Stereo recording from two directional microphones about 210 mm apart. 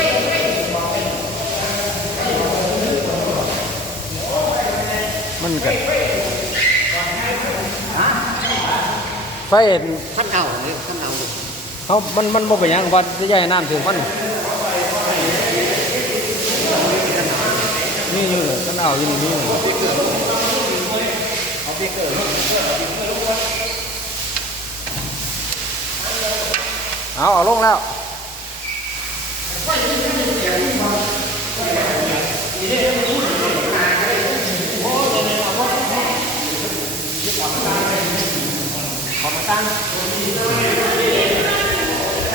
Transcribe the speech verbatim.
มันกันไฟขั้นเอาเลยขั้นเอาเขามันมันบ่เป็นยังว่าจะใหญ่น้ำถึงมันนี่อยู่เลยขั้นเอาอยู่นี่นี่เอาเบเกอร์เอาเอาลงแล้วขอมาตั้ง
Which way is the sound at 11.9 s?
25° left (ahead or behind).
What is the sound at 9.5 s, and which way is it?
Speech, 20° left (ahead or behind).